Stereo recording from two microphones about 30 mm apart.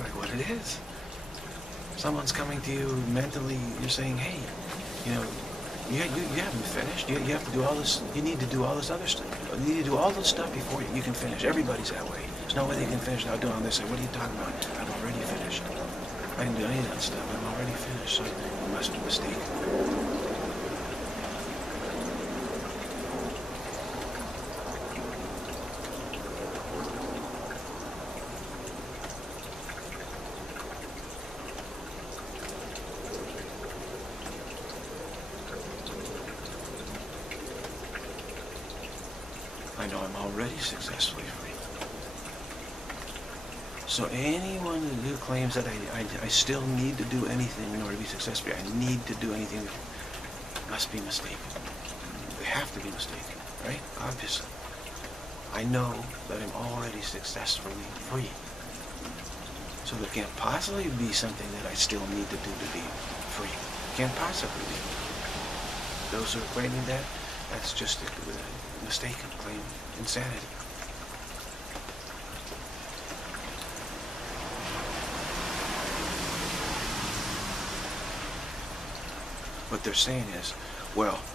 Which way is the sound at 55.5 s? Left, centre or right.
Centre.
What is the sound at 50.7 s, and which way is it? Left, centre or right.
Speech, centre.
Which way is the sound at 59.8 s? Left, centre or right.
Centre.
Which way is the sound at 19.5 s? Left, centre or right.
Centre.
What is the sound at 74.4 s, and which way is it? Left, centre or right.
Rain, centre.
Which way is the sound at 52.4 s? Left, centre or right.
Centre.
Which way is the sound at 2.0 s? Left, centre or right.
Centre.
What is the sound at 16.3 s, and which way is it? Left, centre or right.
Speech, centre.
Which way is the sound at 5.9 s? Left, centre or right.
Centre.